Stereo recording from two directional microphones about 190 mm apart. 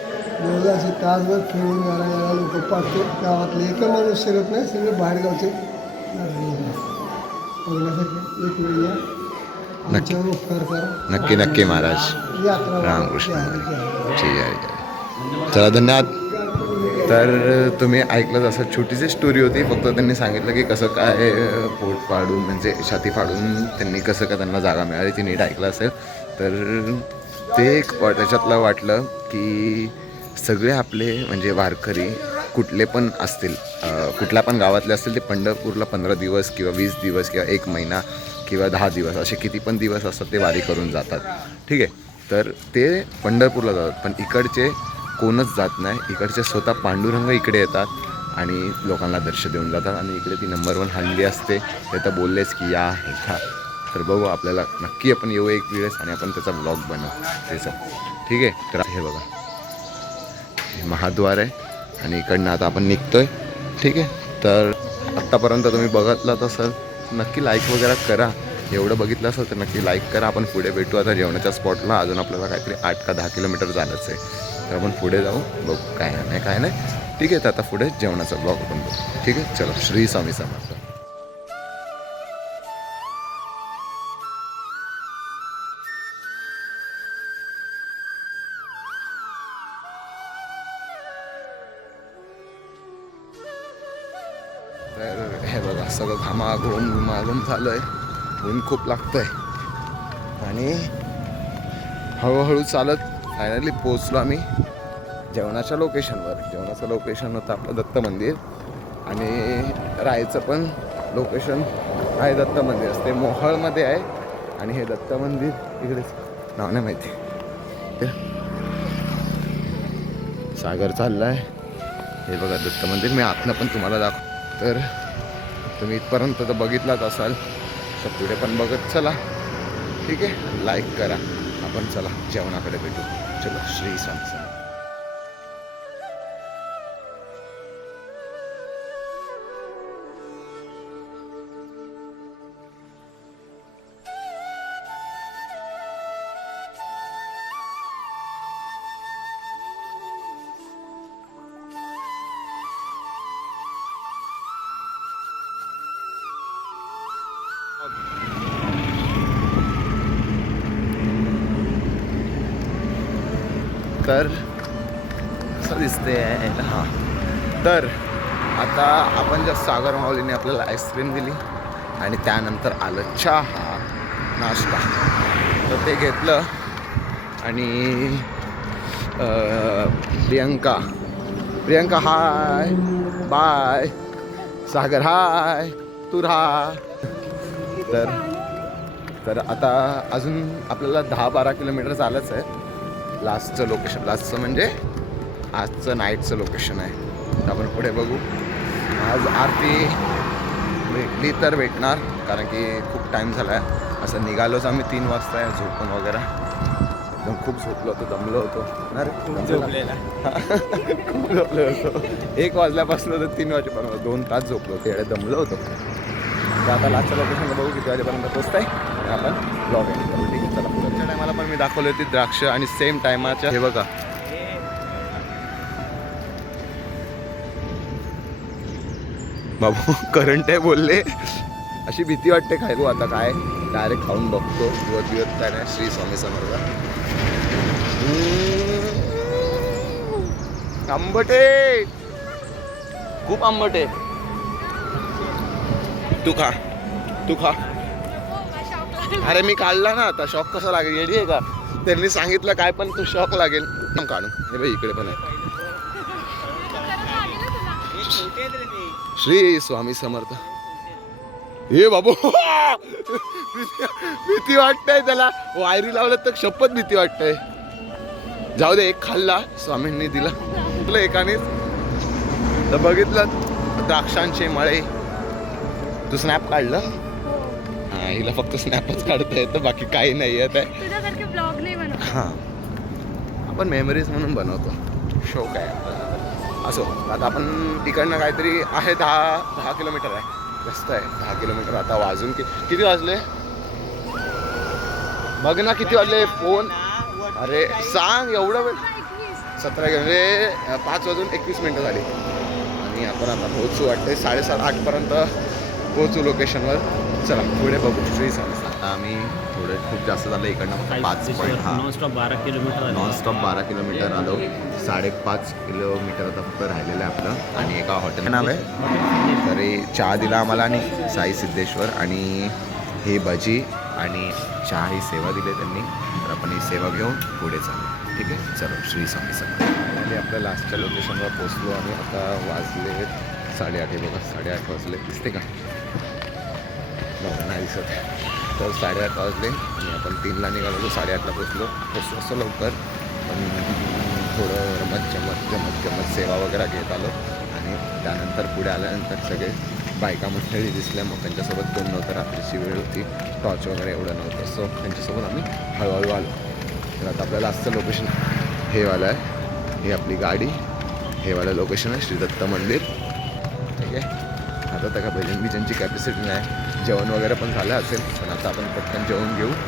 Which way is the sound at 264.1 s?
5° right (ahead or behind).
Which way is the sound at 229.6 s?
15° right (ahead or behind).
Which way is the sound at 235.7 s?
5° right (ahead or behind).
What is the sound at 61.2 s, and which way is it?
Speech, 15° right (ahead or behind).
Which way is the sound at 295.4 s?
10° right (ahead or behind).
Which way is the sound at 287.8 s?
10° right (ahead or behind).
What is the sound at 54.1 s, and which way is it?
Speech, centre (ahead or behind).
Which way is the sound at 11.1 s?
30° right (ahead or behind).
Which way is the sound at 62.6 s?
35° right (ahead or behind).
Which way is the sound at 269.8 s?
15° right (ahead or behind).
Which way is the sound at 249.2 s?
35° right (ahead or behind).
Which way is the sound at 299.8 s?
20° right (ahead or behind).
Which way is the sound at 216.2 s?
20° left (ahead or behind).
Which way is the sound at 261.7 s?
35° right (ahead or behind).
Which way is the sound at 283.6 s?
5° right (ahead or behind).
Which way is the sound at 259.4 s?
30° right (ahead or behind).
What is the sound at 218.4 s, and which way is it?
Speech, 10° right (ahead or behind).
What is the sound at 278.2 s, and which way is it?
Speech, 55° right (ahead or behind).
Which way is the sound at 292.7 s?
10° right (ahead or behind).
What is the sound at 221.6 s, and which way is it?
Speech, 5° right (ahead or behind).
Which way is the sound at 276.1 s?
10° right (ahead or behind).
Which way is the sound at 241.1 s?
10° right (ahead or behind).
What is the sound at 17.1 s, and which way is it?
A man's voice, 5° right (ahead or behind).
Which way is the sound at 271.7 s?
35° left (ahead or behind).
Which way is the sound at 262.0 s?
45° right (ahead or behind).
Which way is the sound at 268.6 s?
30° right (ahead or behind).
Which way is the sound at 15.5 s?
35° right (ahead or behind).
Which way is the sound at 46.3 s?
15° right (ahead or behind).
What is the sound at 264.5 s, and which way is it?
Speech, 20° right (ahead or behind).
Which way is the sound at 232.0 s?
5° right (ahead or behind).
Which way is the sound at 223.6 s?
10° left (ahead or behind).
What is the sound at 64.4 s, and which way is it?
Speech, 15° right (ahead or behind).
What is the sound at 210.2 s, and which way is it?
Speech, centre (ahead or behind).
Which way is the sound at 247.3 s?
45° right (ahead or behind).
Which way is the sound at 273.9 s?
10° right (ahead or behind).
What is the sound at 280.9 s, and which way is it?
Speech, 5° right (ahead or behind).